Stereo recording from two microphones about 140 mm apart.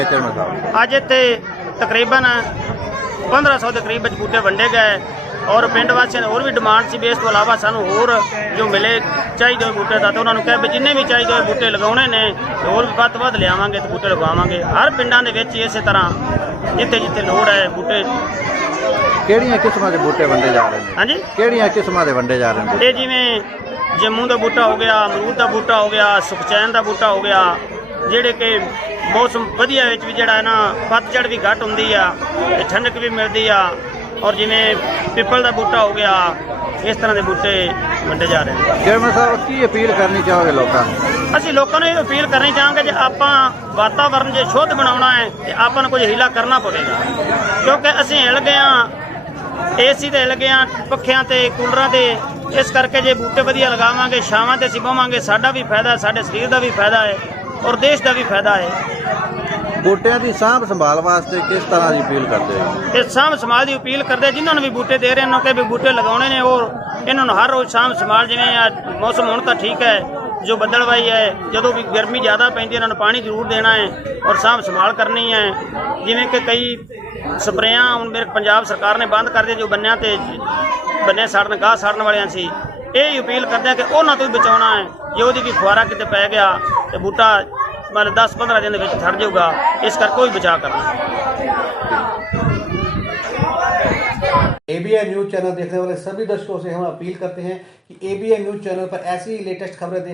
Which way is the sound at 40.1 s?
Centre (ahead or behind).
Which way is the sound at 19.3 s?
5° right (ahead or behind).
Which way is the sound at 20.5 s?
5° right (ahead or behind).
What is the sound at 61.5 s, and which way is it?
Speech, 20° right (ahead or behind).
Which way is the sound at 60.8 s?
45° right (ahead or behind).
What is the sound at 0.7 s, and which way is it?
Speech, centre (ahead or behind).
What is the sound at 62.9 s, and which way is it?
Speech, centre (ahead or behind).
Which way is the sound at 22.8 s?
Centre (ahead or behind).